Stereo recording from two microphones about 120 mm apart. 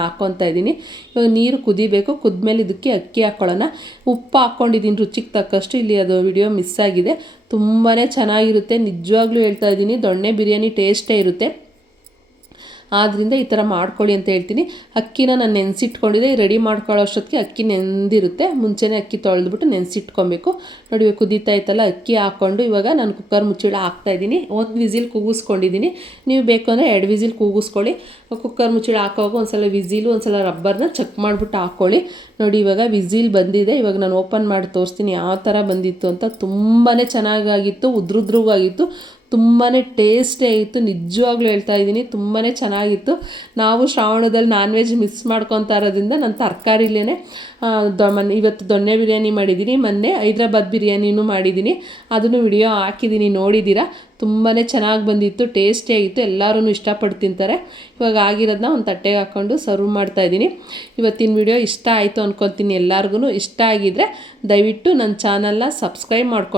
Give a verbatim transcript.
ಹಾಕ್ಕೊತಾ ಇದ್ದೀನಿ. ಇವಾಗ ನೀರು ಕುದಿಬೇಕು. ಕುದ್ಮೇಲೆ ಇದಕ್ಕೆ ಅಕ್ಕಿ ಹಾಕ್ಕೊಳ್ಳೋಣ. ಉಪ್ಪು ಹಾಕ್ಕೊಂಡಿದ್ದೀನಿ ರುಚಿಗೆ ತಕ್ಕಷ್ಟು. ಇಲ್ಲಿ ಅದು ವಿಡಿಯೋ ಮಿಸ್ ಆಗಿದೆ. ತುಂಬಾ ಚೆನ್ನಾಗಿರುತ್ತೆ, ನಿಜವಾಗ್ಲೂ ಹೇಳ್ತಾ ಇದ್ದೀನಿ. ದೊಣ್ಣೆ ಬಿರಿಯಾನಿ ಟೇಸ್ಟೇ ಇರುತ್ತೆ. ಆದ್ದರಿಂದ ಈ ಥರ ಮಾಡ್ಕೊಳ್ಳಿ ಅಂತ ಹೇಳ್ತೀನಿ. ಅಕ್ಕಿನ ನಾನು ನೆನೆಸಿಟ್ಕೊಂಡಿದ್ದೆ. ರೆಡಿ ಮಾಡ್ಕೊಳ್ಳೋ ಅಷ್ಟೊತ್ತಿಗೆ ಅಕ್ಕಿ ನೆಂದಿರುತ್ತೆ. ಮುಂಚೆನೇ ಅಕ್ಕಿ ತೊಳೆದ್ಬಿಟ್ಟು ನೆನೆಸಿಟ್ಕೊಬೇಕು. ನೋಡಿ ಕುದೀತಾ ಇತ್ತಲ್ಲ, ಅಕ್ಕಿ ಹಾಕ್ಕೊಂಡು ಇವಾಗ ನಾನು ಕುಕ್ಕರ್ ಮುಚ್ಚಳ ಹಾಕ್ತಾಯಿದ್ದೀನಿ. ಒಂದು ವಿಸಿಲ್ ಕೂಗಿಸ್ಕೊಂಡಿದ್ದೀನಿ. ನೀವು ಬೇಕು ಅಂದರೆ ಎರಡು ವಿಸಿಲ್ ಕೂಗಿಸ್ಕೊಳ್ಳಿ. ಕುಕ್ಕರ್ ಮುಚ್ಚಳ ಹಾಕೋವಾಗ ಒಂದು ಸಲ ವಿಸಿಲು ಒಂದು ಸಲ ರಬ್ಬರ್ನ ಚೆಕ್ ಮಾಡಿಬಿಟ್ಟು ಹಾಕ್ಕೊಳ್ಳಿ. ನೋಡಿ ಇವಾಗ ವಿಸಿಲ್ ಬಂದಿದೆ. ಇವಾಗ ನಾನು ಓಪನ್ ಮಾಡಿ ತೋರಿಸ್ತೀನಿ ಯಾವ ಥರ ಬಂದಿತ್ತು ಅಂತ. ತುಂಬಾ ಚೆನ್ನಾಗಾಗಿತ್ತು, ಉದ್ರುದ್ರುಗಾಗಿತ್ತು, ತುಂಬಾ ಟೇಸ್ಟೇ ಆಗಿತ್ತು. ನಿಜವಾಗ್ಲೂ ಹೇಳ್ತಾ ಇದ್ದೀನಿ, ತುಂಬಾ ಚೆನ್ನಾಗಿತ್ತು. ನಾವು ಶ್ರಾವಣದಲ್ಲಿ ನಾನ್ ವೆಜ್ ಮಿಸ್ ಮಾಡ್ಕೊತಾ ಇರೋದ್ರಿಂದ ನಾನು ತರಕಾರಿಲೇ ದೊ ಮೊನ್ನೆ ಇವತ್ತು ದೊಣ್ಣೆ ಬಿರಿಯಾನಿ ಮಾಡಿದ್ದೀನಿ. ಮೊನ್ನೆ ಹೈದ್ರಾಬಾದ್ ಬಿರಿಯಾನಿನೂ ಮಾಡಿದ್ದೀನಿ. ಅದನ್ನು ವಿಡಿಯೋ ಹಾಕಿದ್ದೀನಿ, ನೋಡಿದ್ದೀರಾ. ತುಂಬಾ ಚೆನ್ನಾಗಿ ಬಂದಿತ್ತು, ಟೇಸ್ಟಿಯಾಗಿತ್ತು. ಎಲ್ಲರೂ ಇಷ್ಟಪಟ್ಟು ತಿಂತಾರೆ. ಇವಾಗ ಆಗಿರೋದನ್ನ ಒಂದು ತಟ್ಟೆಗೆ ಹಾಕ್ಕೊಂಡು ಸರ್ವ್ ಮಾಡ್ತಾಯಿದ್ದೀನಿ. ಇವತ್ತಿನ ವಿಡಿಯೋ ಇಷ್ಟ ಆಯಿತು ಅಂದ್ಕೊತೀನಿ. ಎಲ್ಲರಿಗೂ ಇಷ್ಟ ಆಗಿದ್ದರೆ ದಯವಿಟ್ಟು ನನ್ನ ಚಾನಲ್ನ ಸಬ್ಸ್ಕ್ರೈಬ್ ಮಾಡ್ಕೊಂಡು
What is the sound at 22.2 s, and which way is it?
A woman's voice, 40° right (ahead or behind).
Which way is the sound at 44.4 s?
45° right (ahead or behind).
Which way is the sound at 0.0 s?
40° right (ahead or behind).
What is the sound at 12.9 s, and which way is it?
Speech, 40° right (ahead or behind).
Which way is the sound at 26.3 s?
45° right (ahead or behind).